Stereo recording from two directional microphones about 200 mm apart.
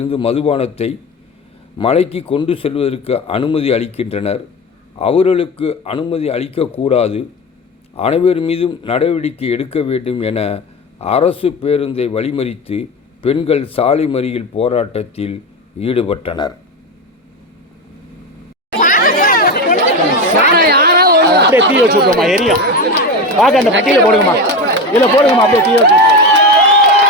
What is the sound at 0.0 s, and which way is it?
A man's voice, 30° left (ahead or behind).